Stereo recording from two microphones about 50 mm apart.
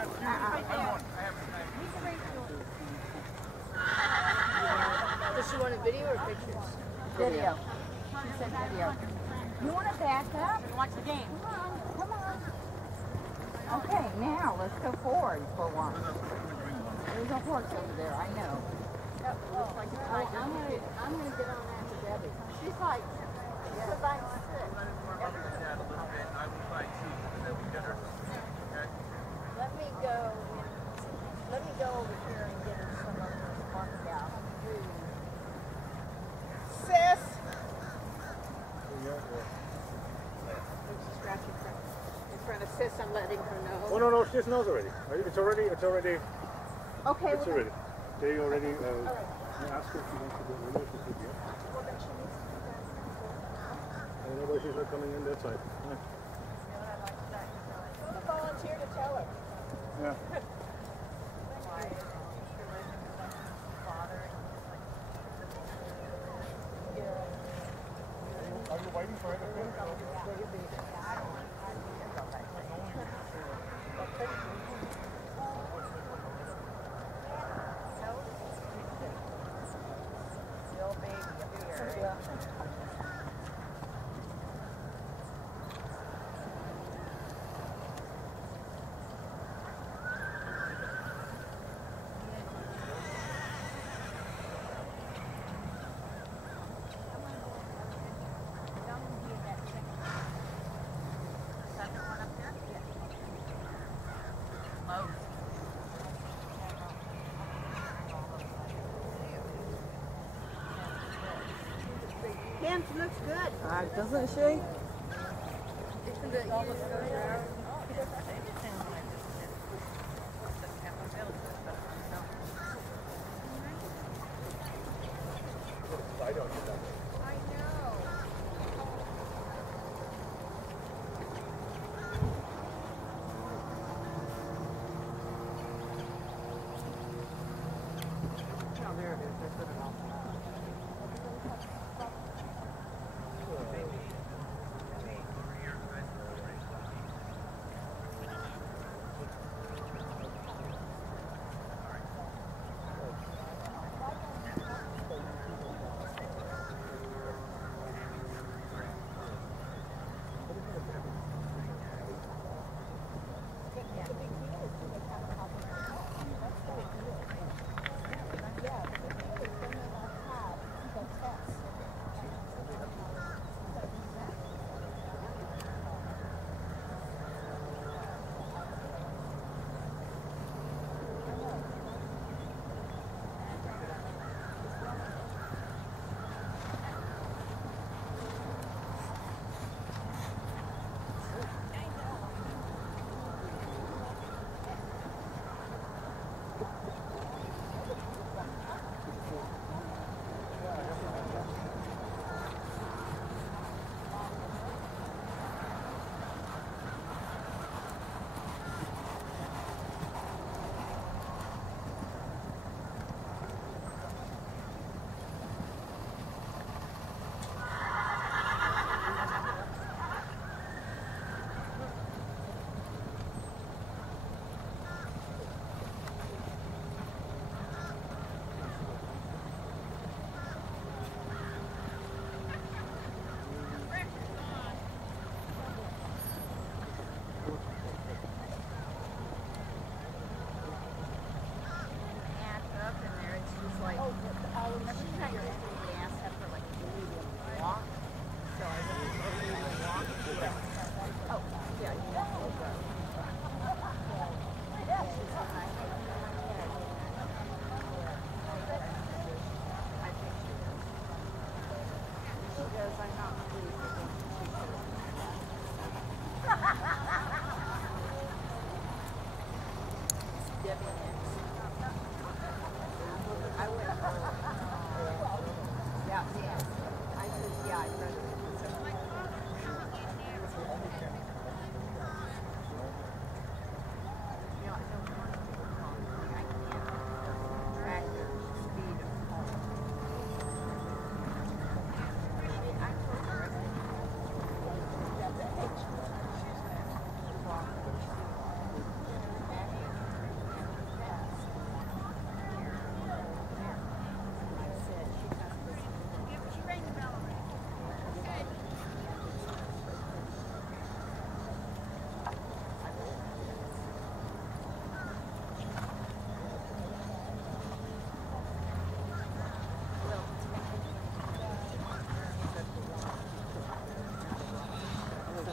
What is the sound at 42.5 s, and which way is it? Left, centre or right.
Vehicle, centre.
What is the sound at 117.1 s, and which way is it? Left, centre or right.
Vehicle, right.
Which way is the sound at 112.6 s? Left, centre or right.
Right.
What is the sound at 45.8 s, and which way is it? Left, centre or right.
Speech, centre.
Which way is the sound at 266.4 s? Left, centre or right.
Left.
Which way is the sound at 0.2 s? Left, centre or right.
Centre.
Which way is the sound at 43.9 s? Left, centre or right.
Centre.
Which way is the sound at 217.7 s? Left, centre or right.
Centre.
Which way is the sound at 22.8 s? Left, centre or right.
Right.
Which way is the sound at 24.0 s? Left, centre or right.
Centre.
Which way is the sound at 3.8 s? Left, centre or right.
Right.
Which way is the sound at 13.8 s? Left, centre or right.
Centre.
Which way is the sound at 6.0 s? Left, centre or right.
Centre.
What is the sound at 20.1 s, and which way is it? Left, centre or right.
Speech, right.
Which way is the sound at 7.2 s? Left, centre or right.
Right.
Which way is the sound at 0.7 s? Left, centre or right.
Centre.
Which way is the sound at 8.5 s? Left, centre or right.
Centre.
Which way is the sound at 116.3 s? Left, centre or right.
Right.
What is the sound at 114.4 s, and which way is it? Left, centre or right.
Speech, right.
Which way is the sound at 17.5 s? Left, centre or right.
Right.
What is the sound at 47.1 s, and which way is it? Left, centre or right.
Speech, centre.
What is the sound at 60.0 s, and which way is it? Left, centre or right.
Speech, centre.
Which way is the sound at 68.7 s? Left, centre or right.
Right.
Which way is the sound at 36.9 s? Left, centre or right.
Centre.